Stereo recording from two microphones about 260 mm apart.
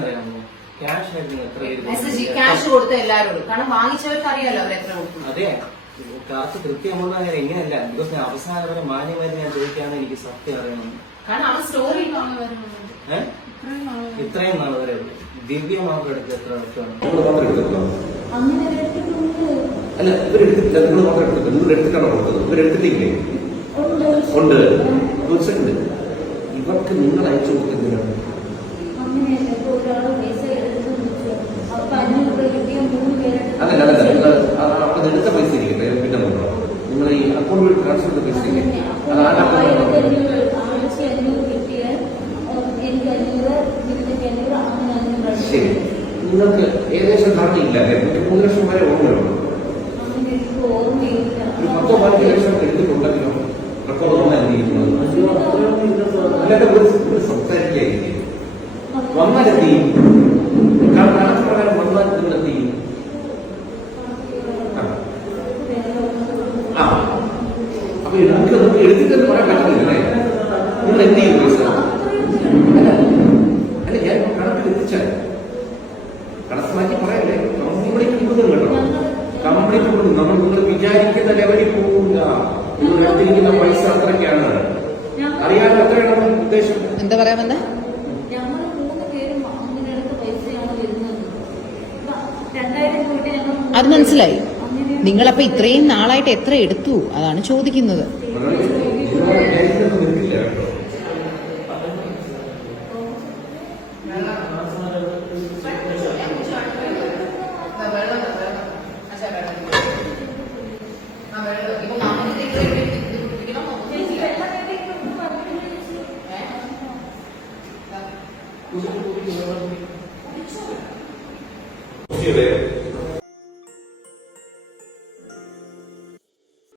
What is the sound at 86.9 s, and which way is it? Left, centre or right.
A woman's voice, centre.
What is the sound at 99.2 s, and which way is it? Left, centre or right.
Speech, right.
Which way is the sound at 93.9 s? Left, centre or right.
Centre.